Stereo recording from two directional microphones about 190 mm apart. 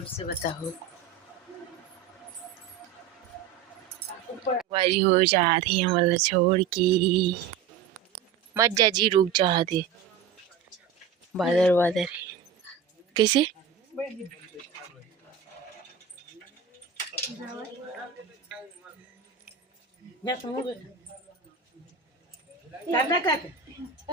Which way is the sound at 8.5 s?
15° right (ahead or behind).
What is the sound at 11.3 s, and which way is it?
Speech, centre (ahead or behind).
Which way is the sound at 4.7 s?
30° right (ahead or behind).